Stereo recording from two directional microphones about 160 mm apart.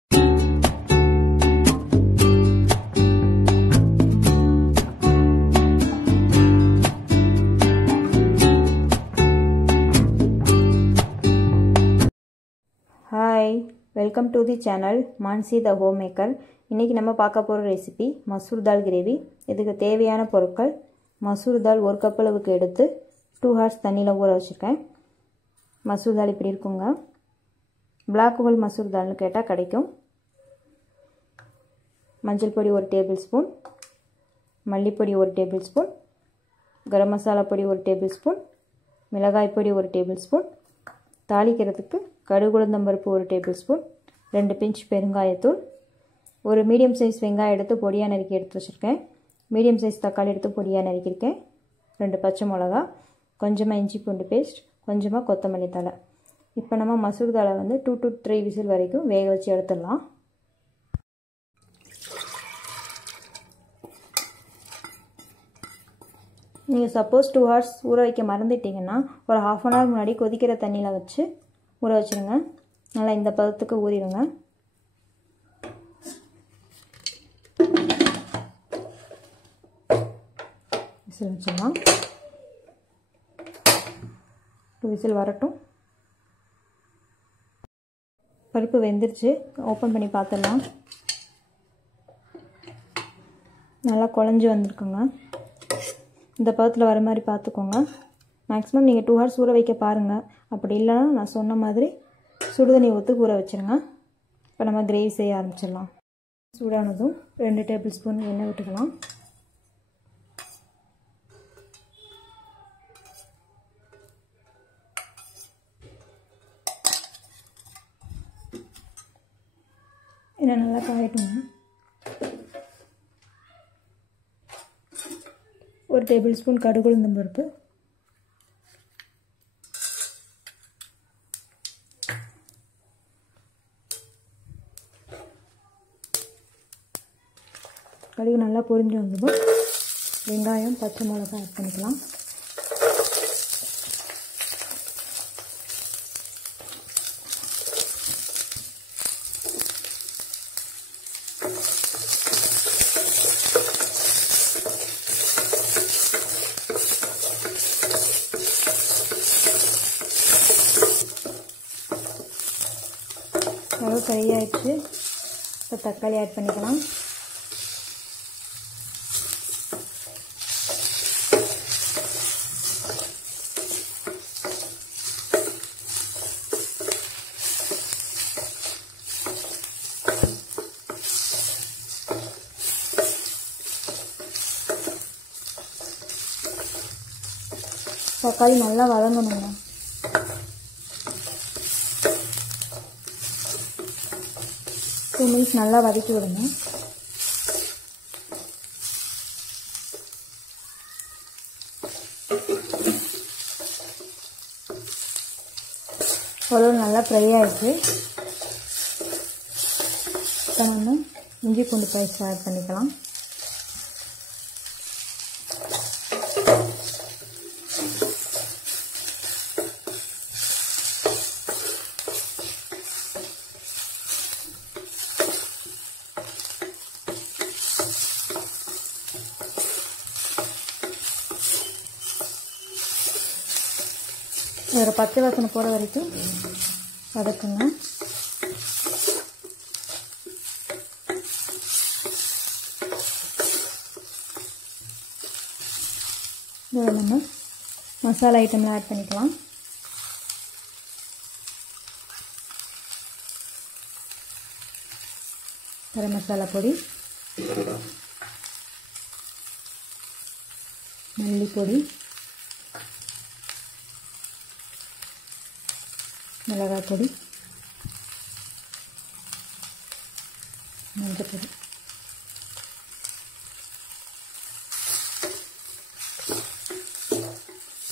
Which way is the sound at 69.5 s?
10° left (ahead or behind).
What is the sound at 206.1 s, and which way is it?
Stir, 10° right (ahead or behind).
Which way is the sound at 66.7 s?
5° left (ahead or behind).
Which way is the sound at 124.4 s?
55° left (ahead or behind).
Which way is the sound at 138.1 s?
15° left (ahead or behind).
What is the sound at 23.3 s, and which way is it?
A woman's voice, 15° left (ahead or behind).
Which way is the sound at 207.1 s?
15° left (ahead or behind).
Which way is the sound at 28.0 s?
10° left (ahead or behind).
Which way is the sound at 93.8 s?
20° left (ahead or behind).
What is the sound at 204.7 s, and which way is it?
Stir, 15° right (ahead or behind).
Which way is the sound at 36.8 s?
10° left (ahead or behind).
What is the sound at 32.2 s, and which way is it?
A woman's voice, 10° left (ahead or behind).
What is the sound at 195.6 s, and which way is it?
Speech, 20° left (ahead or behind).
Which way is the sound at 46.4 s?
5° left (ahead or behind).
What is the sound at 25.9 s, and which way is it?
A woman's voice, 10° left (ahead or behind).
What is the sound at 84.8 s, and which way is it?
Speech, 10° left (ahead or behind).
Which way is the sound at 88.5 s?
10° left (ahead or behind).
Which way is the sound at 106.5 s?
45° left (ahead or behind).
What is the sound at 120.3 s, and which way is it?
A woman's voice, 65° left (ahead or behind).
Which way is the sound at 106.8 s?
30° left (ahead or behind).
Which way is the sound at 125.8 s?
55° left (ahead or behind).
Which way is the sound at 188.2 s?
20° left (ahead or behind).